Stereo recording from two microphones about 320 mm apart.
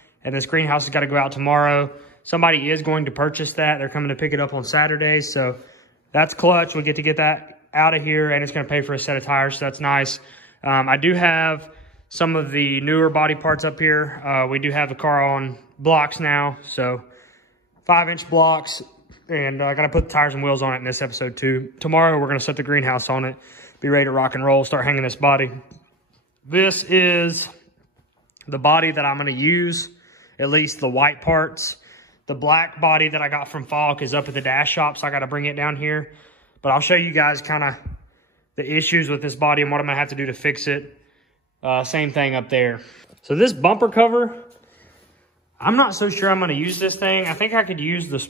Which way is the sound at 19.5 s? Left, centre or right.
Centre.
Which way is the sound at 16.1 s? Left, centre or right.
Centre.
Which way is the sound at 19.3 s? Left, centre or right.
Left.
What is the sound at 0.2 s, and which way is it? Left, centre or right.
A man's voice, centre.